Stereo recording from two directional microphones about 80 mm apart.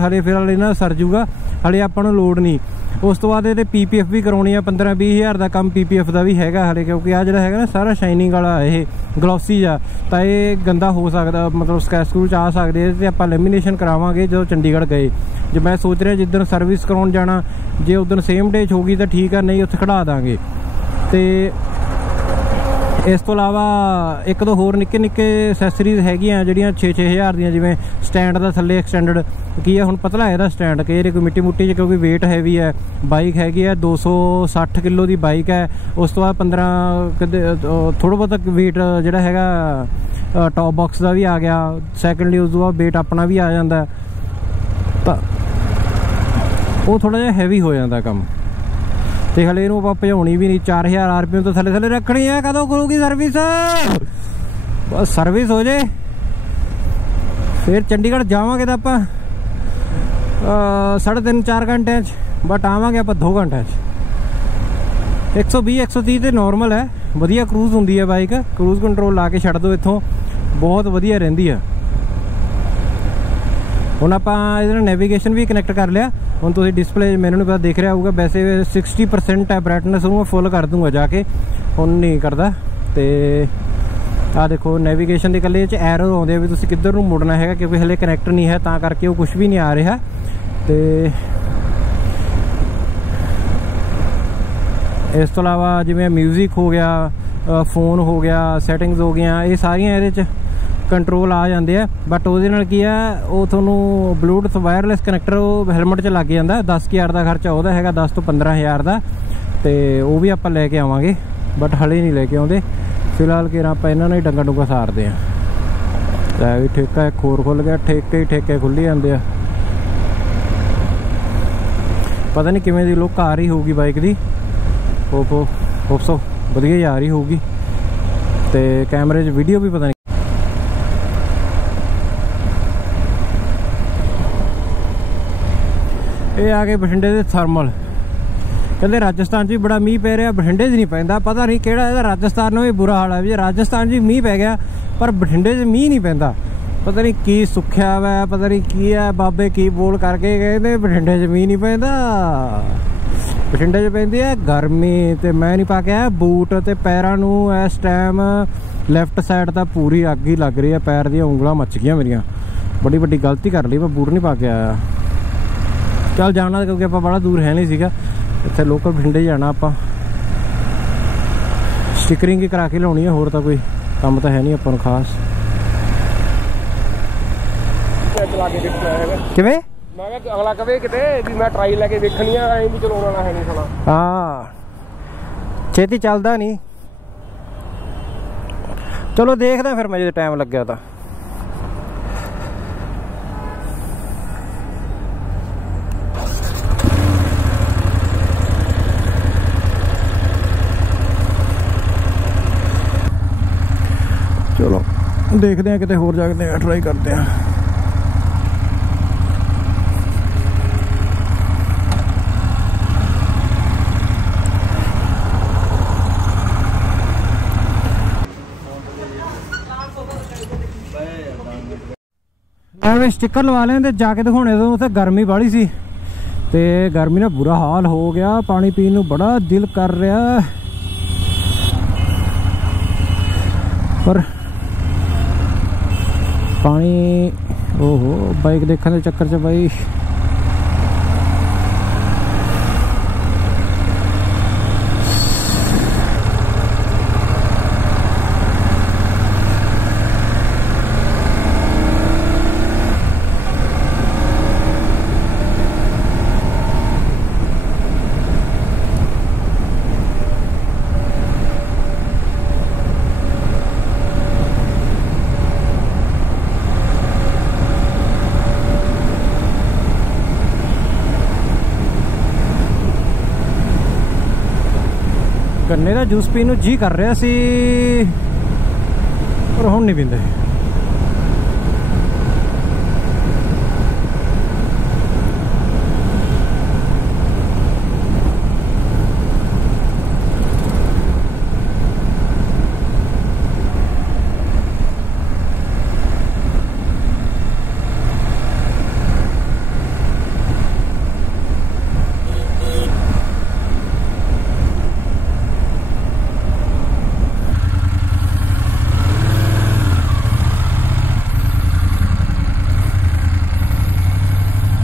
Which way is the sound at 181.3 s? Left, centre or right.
Left.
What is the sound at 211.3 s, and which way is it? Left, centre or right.
Vehicle, right.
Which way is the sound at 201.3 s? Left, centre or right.
Right.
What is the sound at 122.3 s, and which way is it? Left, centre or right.
Speech, left.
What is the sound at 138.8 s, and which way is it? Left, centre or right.
Speech, left.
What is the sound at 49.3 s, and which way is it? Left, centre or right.
Speech, left.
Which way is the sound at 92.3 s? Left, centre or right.
Right.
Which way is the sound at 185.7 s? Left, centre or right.
Left.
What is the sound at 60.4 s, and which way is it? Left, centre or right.
Speech, left.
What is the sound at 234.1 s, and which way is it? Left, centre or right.
Speech, left.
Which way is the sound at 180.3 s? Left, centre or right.
Centre.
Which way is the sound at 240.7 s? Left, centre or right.
Right.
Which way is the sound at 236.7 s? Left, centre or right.
Left.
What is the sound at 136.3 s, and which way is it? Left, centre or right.
Speech, left.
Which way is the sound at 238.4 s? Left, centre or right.
Left.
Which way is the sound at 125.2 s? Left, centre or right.
Left.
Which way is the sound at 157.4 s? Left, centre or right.
Left.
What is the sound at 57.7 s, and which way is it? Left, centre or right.
Speech, left.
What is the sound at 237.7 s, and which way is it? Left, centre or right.
Speech, right.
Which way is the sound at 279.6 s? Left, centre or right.
Left.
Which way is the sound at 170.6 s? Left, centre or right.
Right.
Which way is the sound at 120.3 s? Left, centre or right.
Right.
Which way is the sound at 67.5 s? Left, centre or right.
Left.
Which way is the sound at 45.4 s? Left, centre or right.
Right.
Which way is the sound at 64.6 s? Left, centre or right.
Right.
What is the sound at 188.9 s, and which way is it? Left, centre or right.
Speech, left.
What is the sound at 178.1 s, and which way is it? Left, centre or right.
Speech, left.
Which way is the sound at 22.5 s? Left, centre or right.
Right.